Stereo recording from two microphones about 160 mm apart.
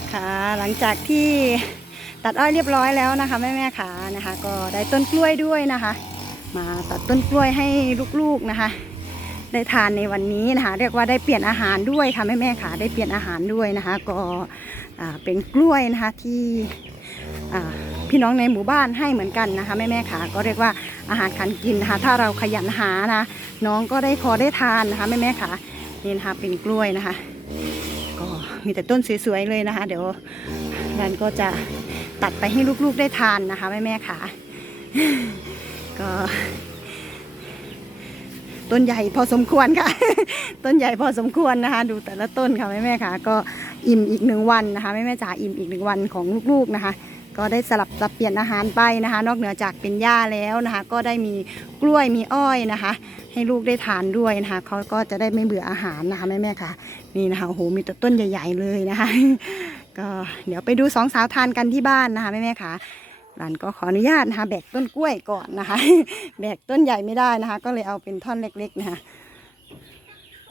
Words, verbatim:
ค่ะหลังจากที่ตัดอ้อยเรียบร้อยแล้วนะคะแม่แม่ขานะคะก็ได้ต้นกล้วยด้วยนะคะมาตัดต้นกล้วยให้ลูกๆนะคะได้ทานในวันนี้นะคะเรียกว่าได้เปลี่ยนอาหารด้วยค่ะแม่แม่ขาได้เปลี่ยนอาหารด้วยนะคะก็เป็นกล้วยนะคะที่พี่น้องในหมู่บ้านให้เหมือนกันนะคะแม่แม่ขาก็เรียกว่าอาหารการกินนะคะถ้าเราขยันหานะน้องก็ได้พอได้ทานนะคะแม่แม่ขานี่นะคะเป็นกล้วยนะคะก็มีแต่ต้นสวยๆเลยนะคะเดี๋ยวรันก็จะตัดไปให้ลูกๆได้ทานนะคะแม่แม่ขาก็ต้นใหญ่พอสมควรค่ะต้นใหญ่พอสมควรนะคะดูแต่ละต้นค่ะแม่แม่ค่ะก็อิ่มอีกหนึ่งวันนะคะแม่แม่จ๋าอิ่มอีกหนึ่งวันของลูกๆนะคะก็ได้สลับสับเปลี่ยนอาหารไปนะคะนอกเหนือจากเป็นหญ้าแล้วนะคะก็ได้มีกล้วยมีอ้อยนะคะให้ลูกได้ทานด้วยนะคะเขาก็จะได้ไม่เบื่ออาหารนะคะแม่แม่ค่ะนี่นะคะโอ้โหมีแต่ต้นใหญ่ๆเลยนะคะก็เดี๋ยวไปดูสองสาวทานกันที่บ้านนะคะแม่แม่ค่ะหลานก็ขออนุญาตนะคะแบกต้นกล้วยก่อนนะคะแบกต้นใหญ่ไม่ได้นะคะก็เลยเอาเป็นท่อนเล็กๆนะคะ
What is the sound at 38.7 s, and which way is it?
Speech, centre (ahead or behind).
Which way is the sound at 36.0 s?
5° right (ahead or behind).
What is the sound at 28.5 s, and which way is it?
Speech, centre (ahead or behind).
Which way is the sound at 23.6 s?
20° left (ahead or behind).